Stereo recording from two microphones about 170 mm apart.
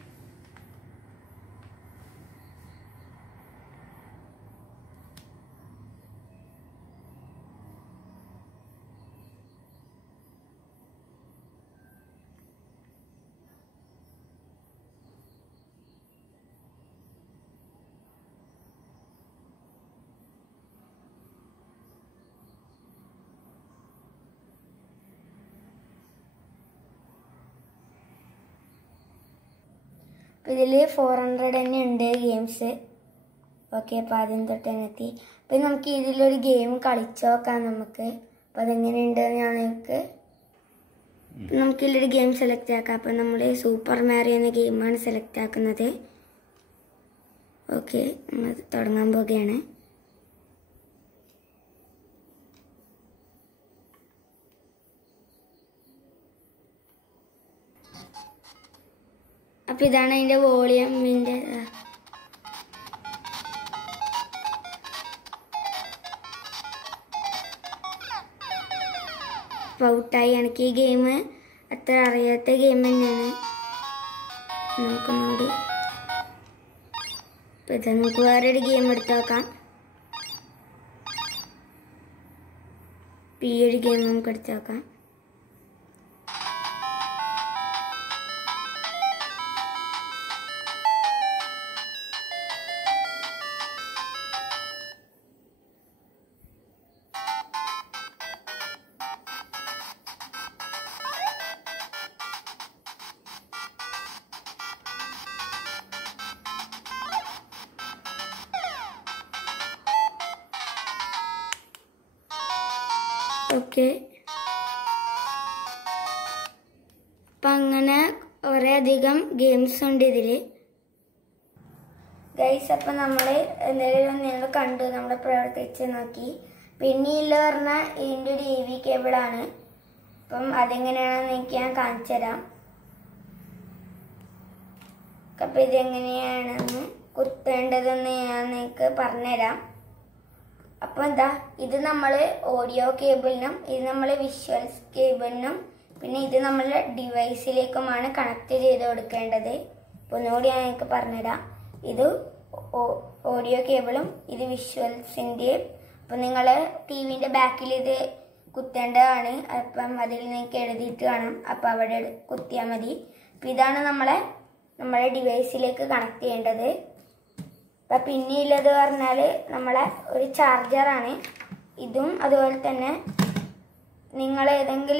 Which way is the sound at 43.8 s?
85° left.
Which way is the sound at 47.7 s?
70° left (ahead or behind).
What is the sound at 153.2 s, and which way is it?
A child's voice, 10° left (ahead or behind).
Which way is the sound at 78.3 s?
90° left.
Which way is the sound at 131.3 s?
10° left (ahead or behind).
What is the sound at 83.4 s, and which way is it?
A woman's voice, 75° left (ahead or behind).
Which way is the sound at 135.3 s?
5° left (ahead or behind).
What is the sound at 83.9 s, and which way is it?
A woman's voice, 60° left (ahead or behind).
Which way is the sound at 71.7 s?
75° left (ahead or behind).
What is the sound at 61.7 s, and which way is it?
Music, 10° left (ahead or behind).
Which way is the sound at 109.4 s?
Centre (ahead or behind).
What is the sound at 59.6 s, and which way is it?
Speech, 55° left (ahead or behind).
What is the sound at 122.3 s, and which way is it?
A child's voice, 5° left (ahead or behind).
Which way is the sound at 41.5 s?
90° left.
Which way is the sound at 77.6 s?
75° left (ahead or behind).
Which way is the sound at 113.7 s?
70° left (ahead or behind).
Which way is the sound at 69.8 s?
70° left (ahead or behind).